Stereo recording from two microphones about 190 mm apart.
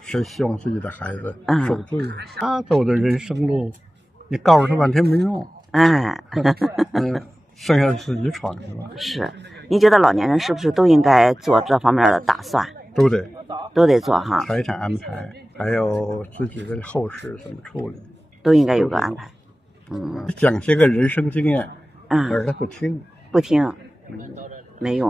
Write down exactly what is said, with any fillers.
谁希望自己的孩子受罪？嗯、他走的人生路，你告诉他半天没用。哎，嗯，剩下自己闯去吧。是，你觉得老年人是不是都应该做这方面的打算？都得，都得做哈。财产安排，还有自己的后事怎么处理，都应该有个安排。嗯，讲些个人生经验，嗯，而他不听，不听，嗯，没用。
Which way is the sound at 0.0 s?
Centre (ahead or behind).